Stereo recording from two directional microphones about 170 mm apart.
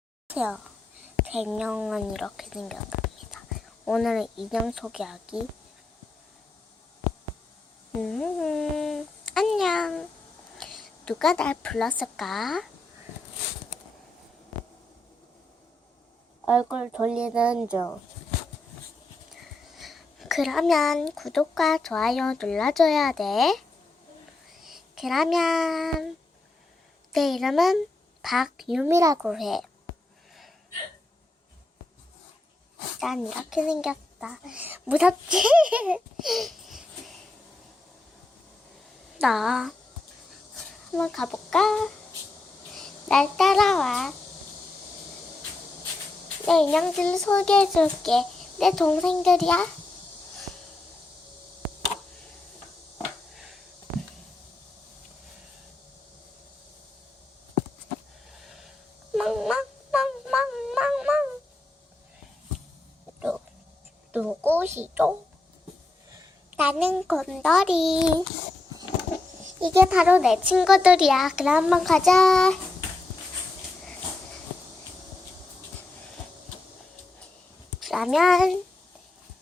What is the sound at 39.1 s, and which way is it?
A child's voice, centre (ahead or behind).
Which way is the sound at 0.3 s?
5° right (ahead or behind).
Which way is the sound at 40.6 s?
Centre (ahead or behind).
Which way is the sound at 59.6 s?
Centre (ahead or behind).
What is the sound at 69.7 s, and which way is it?
A child's voice, 10° right (ahead or behind).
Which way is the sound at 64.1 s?
10° right (ahead or behind).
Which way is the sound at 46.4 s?
5° left (ahead or behind).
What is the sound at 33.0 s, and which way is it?
A child's voice, centre (ahead or behind).